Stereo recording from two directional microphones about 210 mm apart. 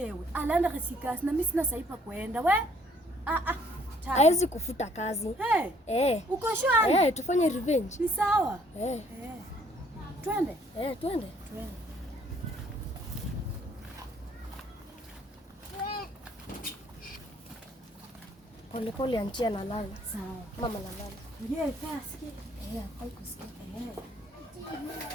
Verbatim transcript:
Ewe, alanda kasikas na mimi sina saipa kwenda. We? Ah ah. Haizi kufuta kazi. Hey. Eh. Uko shwari? Eh, tufanye revenge. Ni sawa? Eh. Eh. Twende? Eh, twende. Twende. Pole pole antia na lala. Sawa. Mama na lala. Ye, fast. Eh, haikusikia. Eh.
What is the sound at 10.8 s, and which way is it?
Speech, 25° left (ahead or behind).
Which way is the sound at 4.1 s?
30° left (ahead or behind).